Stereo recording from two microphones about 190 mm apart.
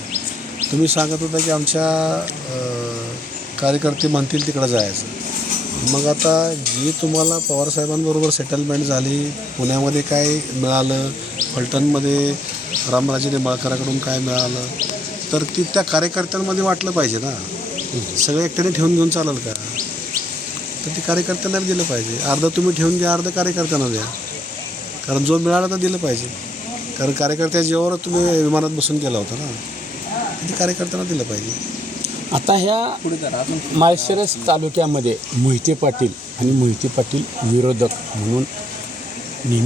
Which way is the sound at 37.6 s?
30° right (ahead or behind).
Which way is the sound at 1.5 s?
5° right (ahead or behind).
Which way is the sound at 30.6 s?
10° right (ahead or behind).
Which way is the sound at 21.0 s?
10° right (ahead or behind).